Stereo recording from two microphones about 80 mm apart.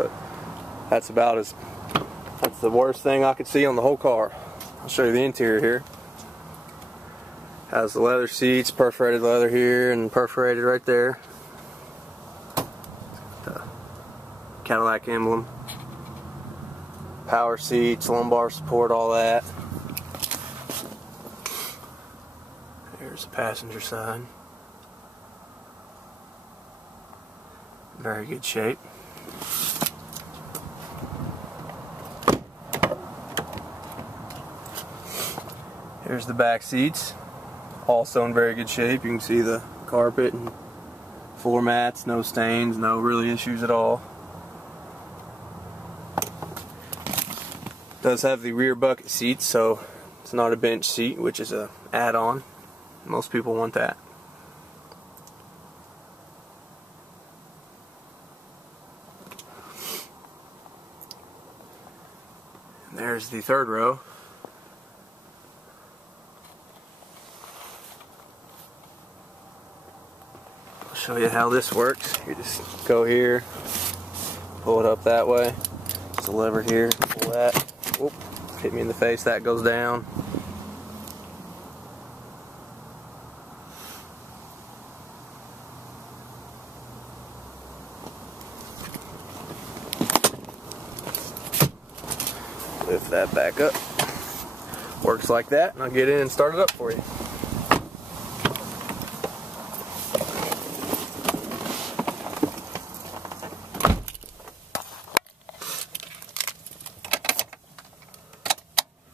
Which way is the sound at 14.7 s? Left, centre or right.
Centre.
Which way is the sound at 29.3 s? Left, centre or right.
Right.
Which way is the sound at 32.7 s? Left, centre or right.
Right.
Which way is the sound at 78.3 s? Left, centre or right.
Right.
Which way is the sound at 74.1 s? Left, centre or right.
Right.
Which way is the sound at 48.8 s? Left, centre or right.
Centre.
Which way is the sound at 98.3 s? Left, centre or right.
Centre.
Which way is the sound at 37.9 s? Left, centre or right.
Centre.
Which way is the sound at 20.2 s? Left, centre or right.
Centre.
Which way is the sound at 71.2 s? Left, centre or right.
Centre.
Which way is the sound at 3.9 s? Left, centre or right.
Right.